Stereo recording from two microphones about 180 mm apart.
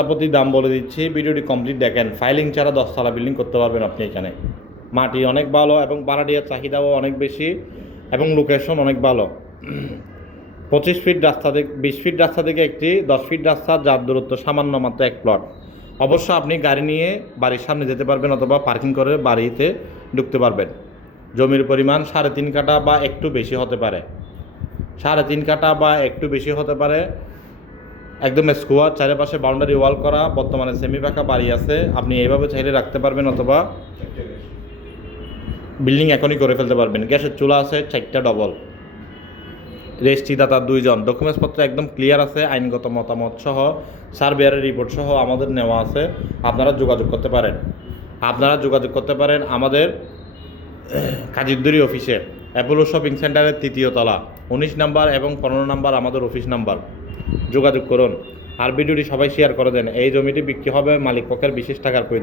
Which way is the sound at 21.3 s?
45° left (ahead or behind).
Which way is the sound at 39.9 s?
40° left (ahead or behind).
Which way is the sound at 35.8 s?
35° left (ahead or behind).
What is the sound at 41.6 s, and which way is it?
A man's voice, 45° left (ahead or behind).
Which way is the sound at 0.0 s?
40° left (ahead or behind).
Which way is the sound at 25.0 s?
35° left (ahead or behind).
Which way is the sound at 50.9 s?
45° left (ahead or behind).